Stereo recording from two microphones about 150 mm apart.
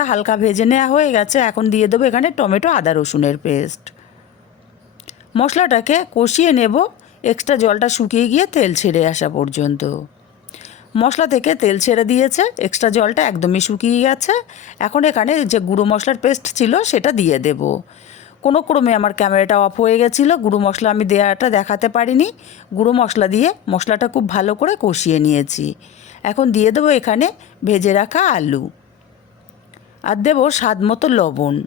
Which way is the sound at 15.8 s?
50° left (ahead or behind).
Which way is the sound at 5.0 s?
45° left (ahead or behind).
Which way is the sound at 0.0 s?
55° left (ahead or behind).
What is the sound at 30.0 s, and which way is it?
Speech, 50° left (ahead or behind).